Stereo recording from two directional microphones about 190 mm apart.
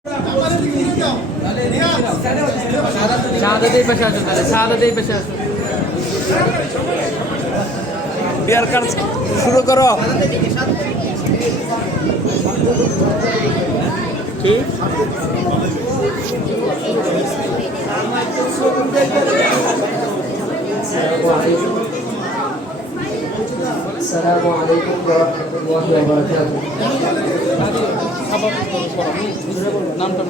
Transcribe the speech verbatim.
শাহাদাতেই পাশে আসো, তাহলে শাহাদাতেই পাশে আসো। বিয়ার কার্ড শুরু করো। কি আসসালামু আলাইকুম ওয়া রাহমাতুল্লাহি ওয়া বারাকাতুহু।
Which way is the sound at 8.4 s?
15° left (ahead or behind).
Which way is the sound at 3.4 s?
15° left (ahead or behind).